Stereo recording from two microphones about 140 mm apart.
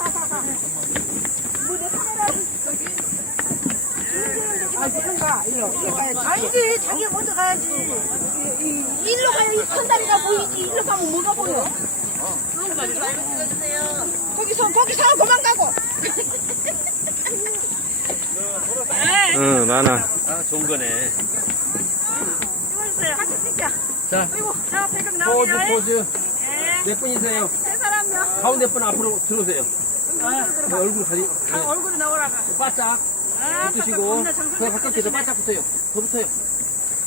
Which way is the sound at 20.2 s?
Centre (ahead or behind).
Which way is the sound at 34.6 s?
30° left (ahead or behind).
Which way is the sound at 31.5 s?
Centre (ahead or behind).